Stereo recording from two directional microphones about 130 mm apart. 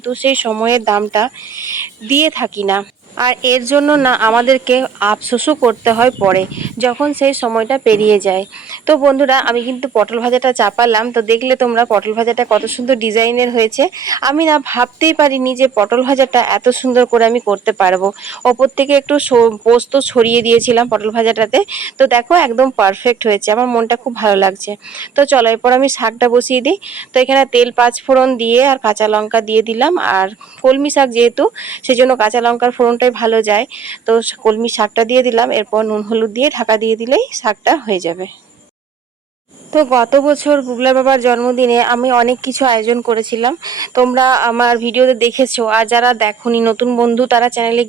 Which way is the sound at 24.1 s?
20° right (ahead or behind).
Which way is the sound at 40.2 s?
15° right (ahead or behind).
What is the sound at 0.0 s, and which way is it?
Speech, 15° right (ahead or behind).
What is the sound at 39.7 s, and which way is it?
A woman's voice, 20° right (ahead or behind).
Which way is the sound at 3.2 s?
25° right (ahead or behind).